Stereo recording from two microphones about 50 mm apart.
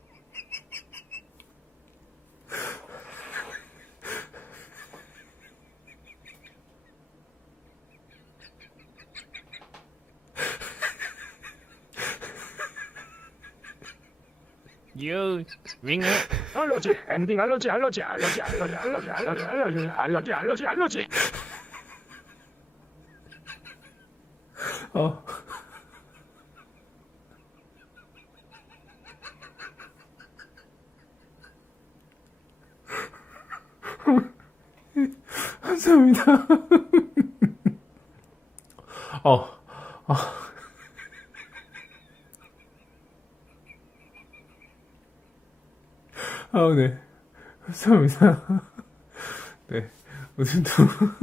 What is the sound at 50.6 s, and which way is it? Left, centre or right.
Speech, left.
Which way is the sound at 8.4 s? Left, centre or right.
Left.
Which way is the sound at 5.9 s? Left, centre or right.
Left.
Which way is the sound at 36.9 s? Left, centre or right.
Left.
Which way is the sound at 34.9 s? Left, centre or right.
Left.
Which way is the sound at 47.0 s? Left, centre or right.
Left.